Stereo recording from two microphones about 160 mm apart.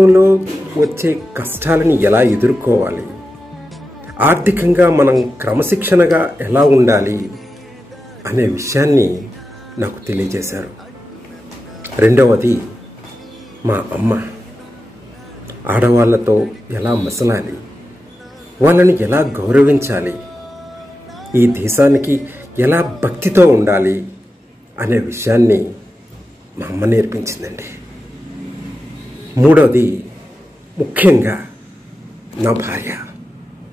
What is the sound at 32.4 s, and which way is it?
A man's voice, 15° right (ahead or behind).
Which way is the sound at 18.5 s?
15° right (ahead or behind).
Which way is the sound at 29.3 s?
10° right (ahead or behind).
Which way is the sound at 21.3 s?
15° right (ahead or behind).